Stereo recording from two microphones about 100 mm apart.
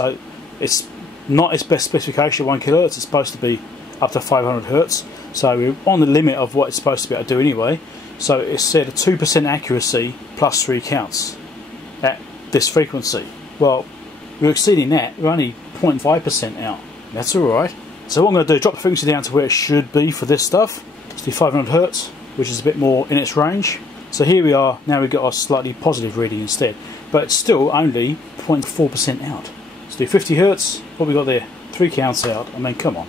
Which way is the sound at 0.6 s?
35° left (ahead or behind).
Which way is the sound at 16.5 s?
30° left (ahead or behind).